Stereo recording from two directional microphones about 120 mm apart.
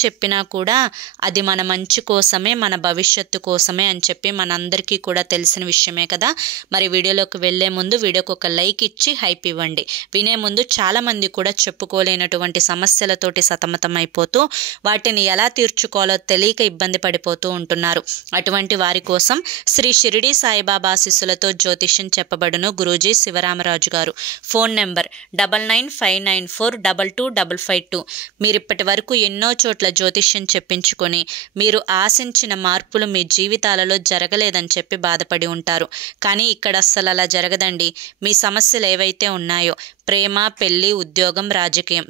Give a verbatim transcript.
చెప్పినా కూడా అది మన మంచి కోసమే, మన భవిష్యత్తు కోసమే అని చెప్పి మనందరికీ కూడా తెలిసిన విషయమే కదా. మరి వీడియోలోకి వెళ్ళే ముందు వీడియోకి ఒక లైక్ ఇచ్చి హైప్ ఇవ్వండి. వినే ముందు చాలామంది కూడా చెప్పుకోలేనటువంటి సమస్యలతోటి సతమతం అయిపోతూ వాటిని ఎలా తీర్చుకోవాలో తెలియక ఇబ్బంది పడిపోతూ ఉంటున్నారు. అటువంటి వారి కోసం శ్రీ షిరిడి సాయిబాబా ఆశీస్సులతో జ్యోతిష్యం చెప్పబడును గురూజీ శివరామరాజు గారు. Phone number double nine five nine four double two double five two. మీరు ఇప్పటి వరకు ఎన్నో చోట్ల జ్యోతిష్యం చెప్పించుకొని మీరు ఆశించిన మార్పులు మీ జీవితాలలో జరగలేదని చెప్పి బాధపడి ఉంటారు. కానీ ఇక్కడ అస్సలు అలా జరగదండి. మీ సమస్యలు ఏవైతే ఉన్నాయో ప్రేమ, పెళ్లి, ఉద్యోగం, రాజకీయం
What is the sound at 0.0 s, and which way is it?
Speech, 35° right (ahead or behind).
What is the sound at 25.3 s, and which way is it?
Speech, 5° left (ahead or behind).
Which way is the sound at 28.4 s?
25° right (ahead or behind).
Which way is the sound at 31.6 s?
30° right (ahead or behind).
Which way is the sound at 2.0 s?
50° right (ahead or behind).